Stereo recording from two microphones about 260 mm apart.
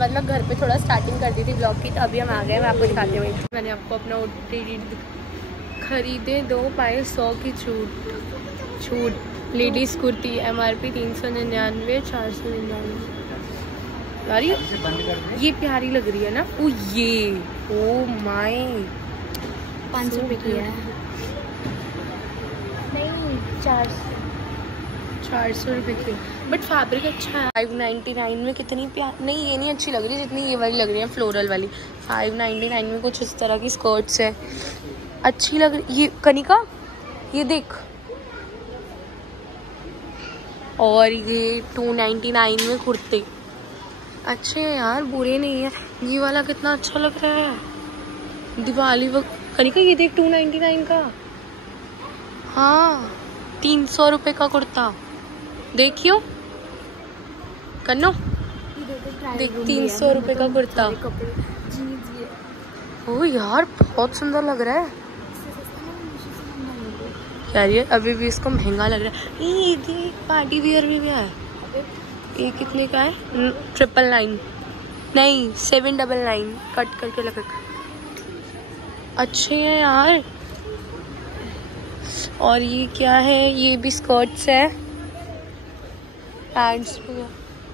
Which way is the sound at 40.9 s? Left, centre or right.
Centre.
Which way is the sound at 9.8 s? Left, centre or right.
Centre.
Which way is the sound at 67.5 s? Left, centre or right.
Centre.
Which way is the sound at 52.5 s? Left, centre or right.
Right.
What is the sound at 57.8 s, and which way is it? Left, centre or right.
Speech, centre.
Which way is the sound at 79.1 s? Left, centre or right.
Centre.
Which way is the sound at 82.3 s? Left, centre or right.
Right.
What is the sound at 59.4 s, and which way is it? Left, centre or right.
A woman's voice, right.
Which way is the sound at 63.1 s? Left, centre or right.
Centre.